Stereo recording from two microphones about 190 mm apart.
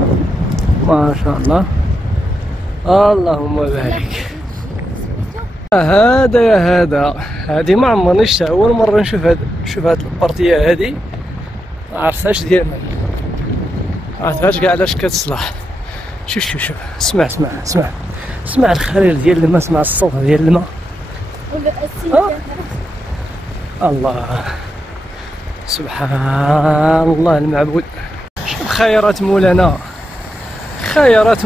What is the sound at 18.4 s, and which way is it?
Speech, 5° right (ahead or behind).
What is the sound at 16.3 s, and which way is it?
Speech, 5° left (ahead or behind).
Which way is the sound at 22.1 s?
5° right (ahead or behind).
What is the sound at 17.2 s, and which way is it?
Speech, 15° right (ahead or behind).